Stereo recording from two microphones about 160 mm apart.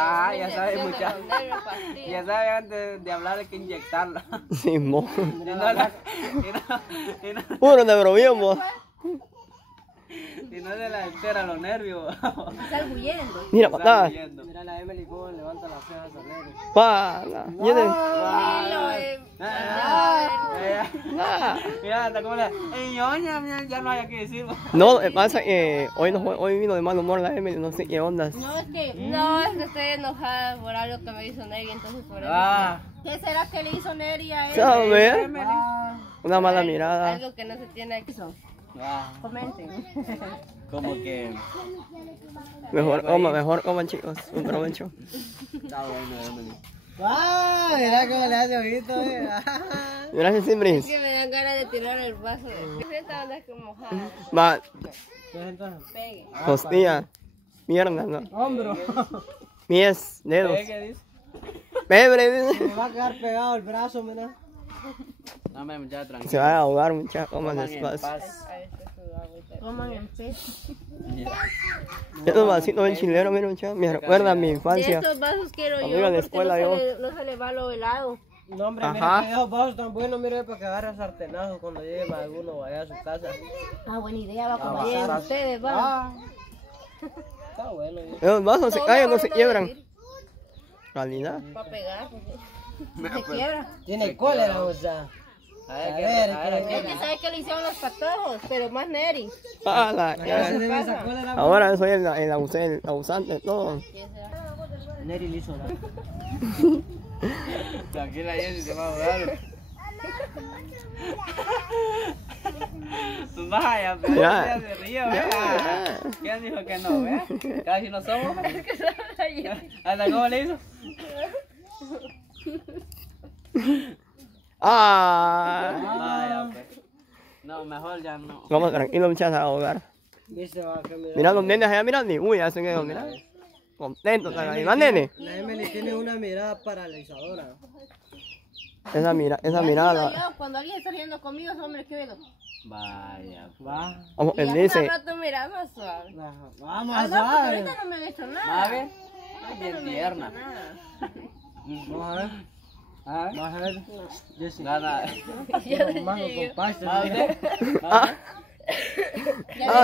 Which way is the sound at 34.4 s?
10° right (ahead or behind).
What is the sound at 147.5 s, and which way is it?
Speech, 20° left (ahead or behind).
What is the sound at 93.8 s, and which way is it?
Speech, 35° right (ahead or behind).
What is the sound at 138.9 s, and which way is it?
Speech, 10° left (ahead or behind).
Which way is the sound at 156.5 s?
30° right (ahead or behind).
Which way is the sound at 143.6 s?
30° right (ahead or behind).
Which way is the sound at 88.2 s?
Centre (ahead or behind).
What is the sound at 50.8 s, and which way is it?
Speech, 40° right (ahead or behind).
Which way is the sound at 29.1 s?
10° right (ahead or behind).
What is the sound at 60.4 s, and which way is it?
Speech, 10° left (ahead or behind).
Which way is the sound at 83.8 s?
35° left (ahead or behind).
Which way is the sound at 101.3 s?
10° right (ahead or behind).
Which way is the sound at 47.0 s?
40° right (ahead or behind).